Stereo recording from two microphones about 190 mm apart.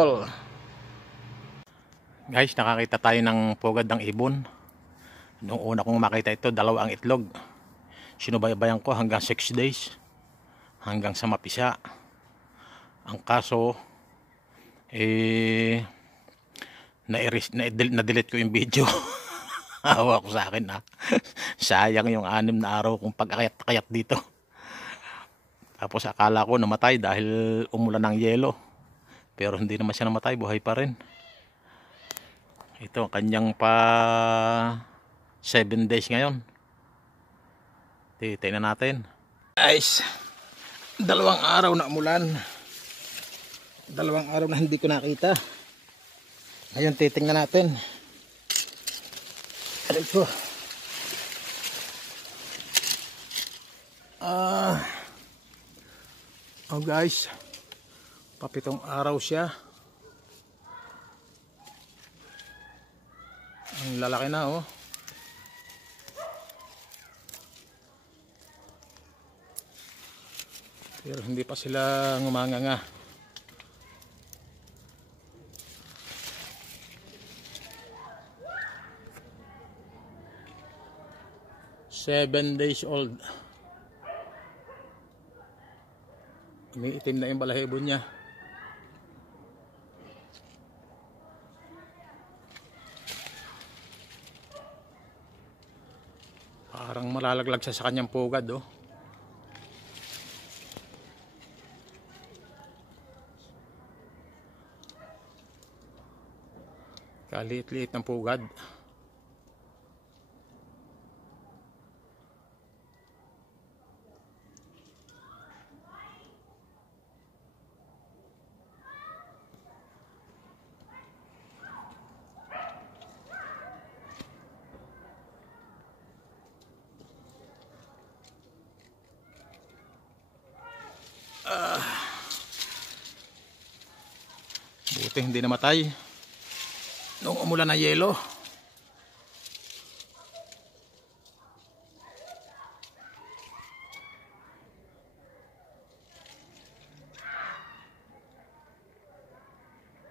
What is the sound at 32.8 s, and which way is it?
A man's voice, 5° left (ahead or behind).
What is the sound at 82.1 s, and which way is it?
A man's voice, 25° left (ahead or behind).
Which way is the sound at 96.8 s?
5° right (ahead or behind).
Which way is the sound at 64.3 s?
5° left (ahead or behind).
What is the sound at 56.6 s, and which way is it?
Speech, 15° right (ahead or behind).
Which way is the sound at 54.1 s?
25° right (ahead or behind).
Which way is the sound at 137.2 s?
10° left (ahead or behind).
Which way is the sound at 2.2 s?
5° right (ahead or behind).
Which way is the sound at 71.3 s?
5° right (ahead or behind).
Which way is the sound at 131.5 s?
Centre (ahead or behind).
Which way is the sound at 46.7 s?
15° right (ahead or behind).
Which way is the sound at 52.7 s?
50° right (ahead or behind).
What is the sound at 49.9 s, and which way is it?
Speech, 15° right (ahead or behind).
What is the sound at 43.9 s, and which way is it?
Speech, 30° right (ahead or behind).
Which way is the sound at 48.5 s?
50° right (ahead or behind).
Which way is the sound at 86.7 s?
25° left (ahead or behind).